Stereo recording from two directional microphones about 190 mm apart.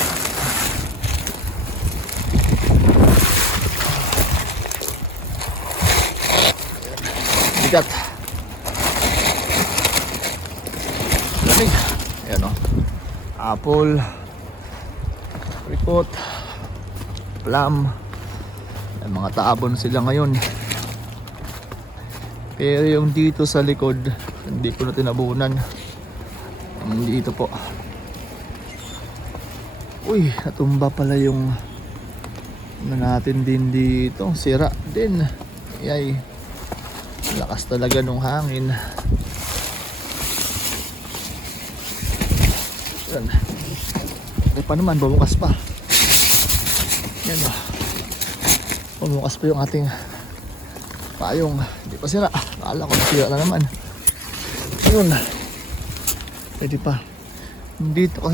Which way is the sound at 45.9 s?
55° left (ahead or behind).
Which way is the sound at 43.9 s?
45° left (ahead or behind).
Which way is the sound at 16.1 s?
25° left (ahead or behind).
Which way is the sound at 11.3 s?
30° left (ahead or behind).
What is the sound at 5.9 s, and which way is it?
Zipper, 55° left (ahead or behind).